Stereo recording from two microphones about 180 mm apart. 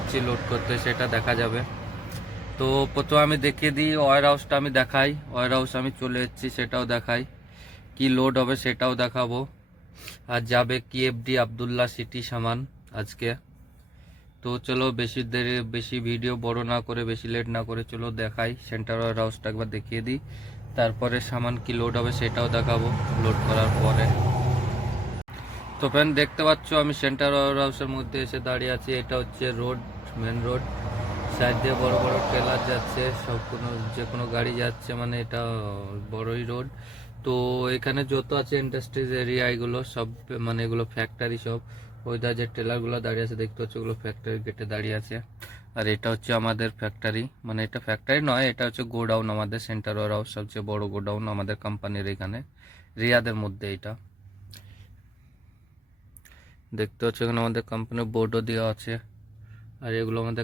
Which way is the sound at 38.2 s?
25° right (ahead or behind).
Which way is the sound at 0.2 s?
10° left (ahead or behind).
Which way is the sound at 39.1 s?
5° right (ahead or behind).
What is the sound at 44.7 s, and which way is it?
Speech, 5° left (ahead or behind).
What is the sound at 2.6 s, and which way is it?
Speech, 10° left (ahead or behind).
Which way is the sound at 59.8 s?
5° right (ahead or behind).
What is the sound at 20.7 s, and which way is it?
Speech, 20° left (ahead or behind).